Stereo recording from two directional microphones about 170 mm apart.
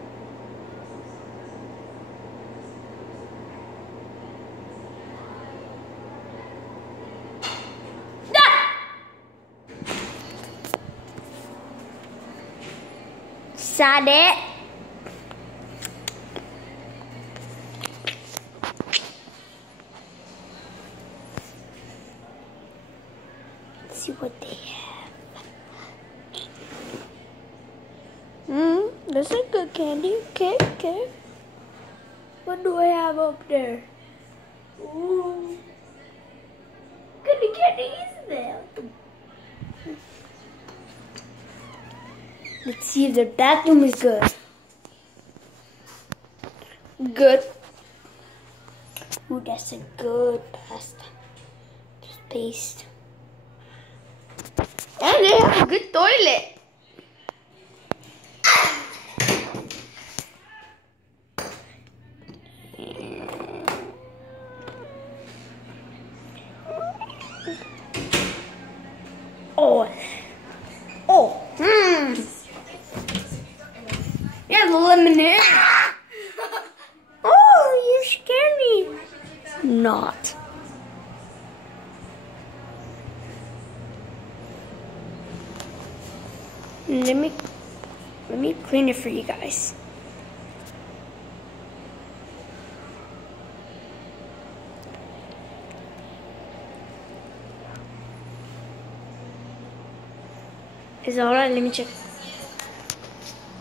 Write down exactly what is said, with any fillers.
Sade. Let's see what they have. Hmm, that's a good candy. Okay, okay. What do I have up there? Ooh. What kind of candy is that? Let's see if the bathroom is good. Good. Ooh, that's a good pasta. Paste. And they have a good toilet. Oh. Oh. Hmm. Yeah, the lemonade. Oh, you scared me. Not. Let me let me clean it for you guys. Is that alright? Let me check.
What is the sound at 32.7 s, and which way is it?
Speech, 10° left (ahead or behind).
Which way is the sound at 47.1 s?
Centre (ahead or behind).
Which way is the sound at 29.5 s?
Centre (ahead or behind).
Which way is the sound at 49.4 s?
10° left (ahead or behind).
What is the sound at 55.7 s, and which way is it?
Speech, 20° right (ahead or behind).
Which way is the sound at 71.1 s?
15° left (ahead or behind).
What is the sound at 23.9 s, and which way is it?
A woman's voice, 10° left (ahead or behind).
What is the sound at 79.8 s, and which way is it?
Music, 30° left (ahead or behind).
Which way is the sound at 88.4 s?
5° left (ahead or behind).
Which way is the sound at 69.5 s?
10° left (ahead or behind).